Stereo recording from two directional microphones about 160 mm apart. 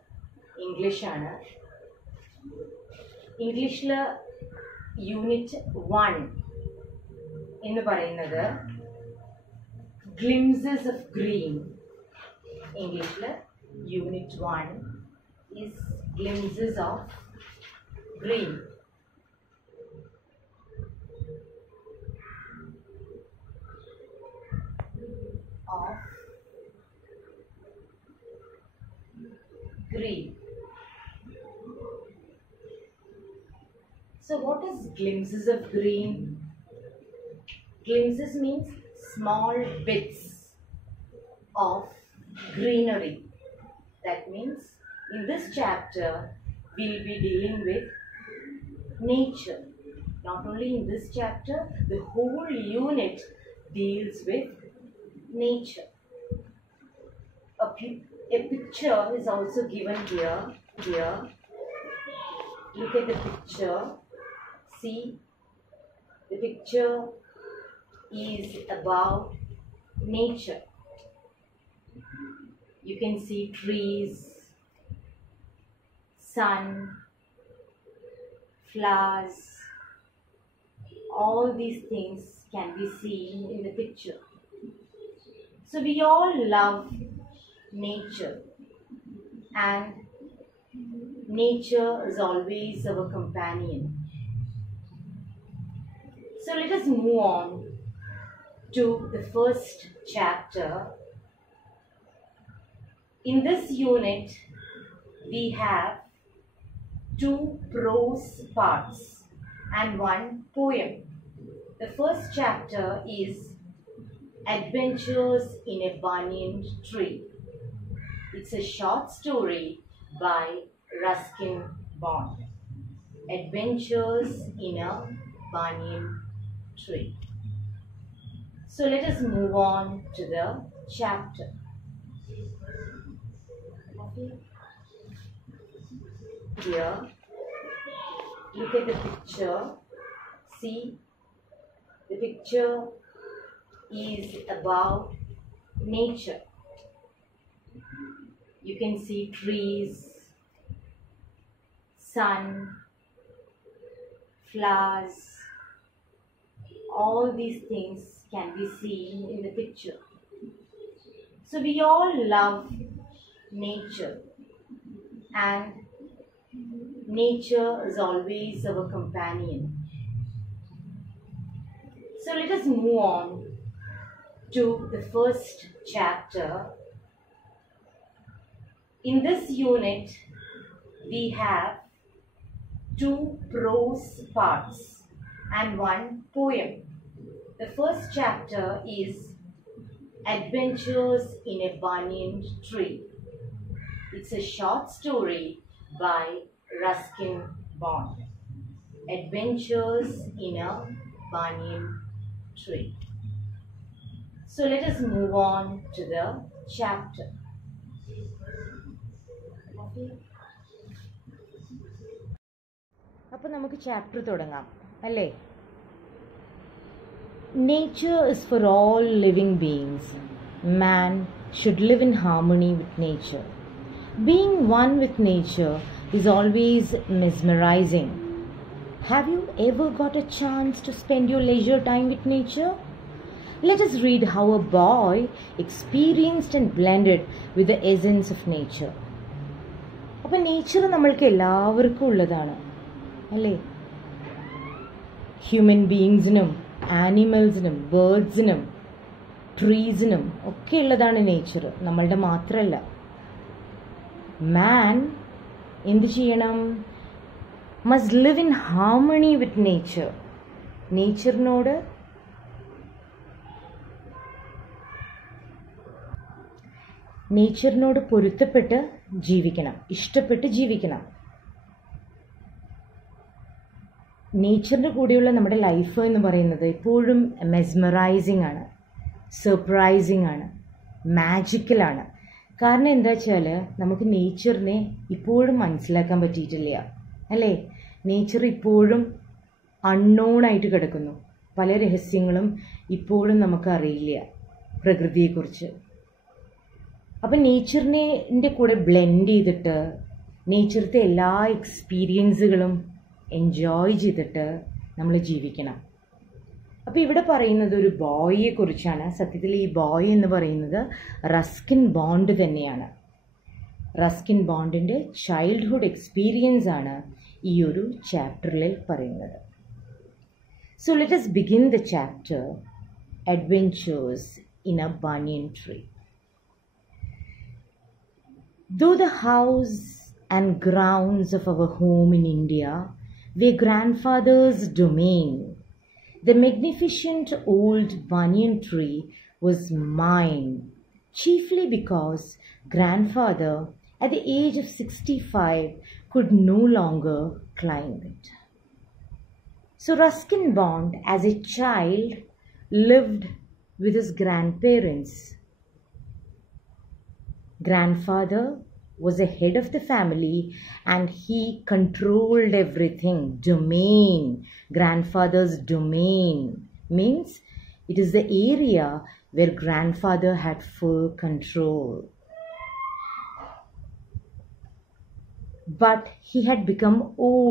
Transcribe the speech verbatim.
ഇംഗ്ലീഷാണ്. ഇംഗ്ലീഷിൽ unit one എന്ന് പറയുന്നത് ഗ്ലിംസസ് ഓഫ് ഗ്രീൻ. ഇംഗ്ലീഷിൽ unit one is glimpses of green. of green. So what is glimpses of green? Glimpses means small bits of greenery. That means in this chapter we will be dealing with nature. Not only in this chapter, the whole unit deals with nature. A, a picture is also given here. Here, look at the picture. See, the picture is about nature. You can see trees, sun, flowers. All these things can be seen in the picture. So we all love nature, and nature is always our companion. So let us move on to the first chapter. In this unit, we have two prose parts and one poem. The first chapter is Adventures in a Banyan Tree. It's a short story by Ruskin Bond. Adventures in a Banyan Tree. So let us move on to the chapter. Here, look at the picture. See, the picture is about nature. You can see trees, sun, flowers. All these things can be seen in the picture. So we all love nature, and nature is always our companion. So let us move on to the first chapter. In this unit, we have two prose parts and one poem. The first chapter is Adventures in a Banyan Tree. It's a short story by Ruskin Bond. Adventures in a Banyan Tree. So let us move on to the chapter. അപ്പോൾ നമുക്ക് chapter തുടങ്ങാം അല്ലേ? Nature is for all living beings. Man should live in harmony with nature. Being one with nature is always mesmerizing. Have you ever got a chance to spend your leisure time with nature? Let us read how a boy experienced and blended with the essence of nature. അപ്പോൾ nature നമ്മൾക്ക് എല്ലാവർക്കും ഉള്ളതാണ് അല്ലേ? Human ബീയിങ്സിനും ആനിമൽസിനും ബേർഡ്സിനും ട്രീസിനും ഒക്കെ ഉള്ളതാണ് nature, നമ്മളുടെ മാത്രമല്ല. മാൻ എന്ത് ചെയ്യണം? Must live in harmony with nature. നേച്ചറിനോട് നേച്ചറിനോട് പൊരുത്തപ്പെട്ട് ജീവിക്കണം, ഇഷ്ടപ്പെട്ട് ജീവിക്കണം. നേച്ചറിൻ്റെ കൂടെയുള്ള നമ്മുടെ ലൈഫ് എന്ന് പറയുന്നത് എപ്പോഴും മെസ്മറൈസിങ് ആണ്, സർപ്രൈസിങ് ആണ്, മാജിക്കലാണ്. കാരണം എന്താ വെച്ചാൽ നമുക്ക് നേച്ചറിനെ ഇപ്പോഴും മനസ്സിലാക്കാൻ പറ്റിയിട്ടില്ല അല്ലേ? നേച്ചർ ഇപ്പോഴും അൺനോൺ ആയിട്ട് കിടക്കുന്നു. പല രഹസ്യങ്ങളും ഇപ്പോഴും നമുക്കറിയില്ല പ്രകൃതിയെക്കുറിച്ച്. അപ്പം നേച്ചറിനെ കൂടെ ബ്ലെൻഡ് ചെയ്തിട്ട് നേച്ചറിൻ്റെ എല്ലാ എക്സ്പീരിയൻസുകളും എൻജോയ് ചെയ്തിട്ട് നമ്മൾ ജീവിക്കണം. അപ്പോൾ ഇവിടെ പറയുന്നത് ഒരു ബോയിയെ കുറിച്ചാണ്. സത്യത്തിൽ ഈ ബോയ് എന്ന് പറയുന്നത് റസ്കിൻ ബോണ്ട് തന്നെയാണ്. റസ്കിൻ ബോണ്ടിൻ്റെ ചൈൽഡ്ഹുഡ് എക്സ്പീരിയൻസ് ആണ് ഈ ഒരു ചാപ്റ്ററിൽ പറയുന്നത്. So let us begin the chapter Adventures in a Banyan Tree. Though the house and grounds of our home in India were grandfather's domain, the magnificent old banyan tree was mine, chiefly because grandfather, at the age of sixty-five, could no longer climb it. So Ruskin Bond, as a child, lived with his grandparents. Grandfather was the head of the family and he controlled everything. Domain, grandfather's domain, means it is the area where grandfather had full control. But he had become old.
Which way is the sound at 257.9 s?
20° left (ahead or behind).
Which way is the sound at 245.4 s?
30° left (ahead or behind).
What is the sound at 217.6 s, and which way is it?
A woman's voice, 30° left (ahead or behind).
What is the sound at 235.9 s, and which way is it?
A woman's voice, 25° left (ahead or behind).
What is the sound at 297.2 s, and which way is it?
A woman's voice, 25° left (ahead or behind).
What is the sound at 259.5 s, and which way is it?
A woman's voice, 15° left (ahead or behind).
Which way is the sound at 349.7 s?
25° left (ahead or behind).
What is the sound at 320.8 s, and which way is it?
Speech, 20° left (ahead or behind).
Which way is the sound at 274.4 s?
30° left (ahead or behind).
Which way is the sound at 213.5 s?
25° left (ahead or behind).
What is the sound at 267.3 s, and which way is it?
A woman's voice, 25° left (ahead or behind).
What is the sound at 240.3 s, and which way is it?
A woman's voice, 25° left (ahead or behind).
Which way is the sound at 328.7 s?
25° left (ahead or behind).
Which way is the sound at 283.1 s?
25° left (ahead or behind).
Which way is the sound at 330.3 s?
25° left (ahead or behind).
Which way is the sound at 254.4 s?
30° left (ahead or behind).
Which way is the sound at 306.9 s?
25° left (ahead or behind).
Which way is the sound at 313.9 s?
30° left (ahead or behind).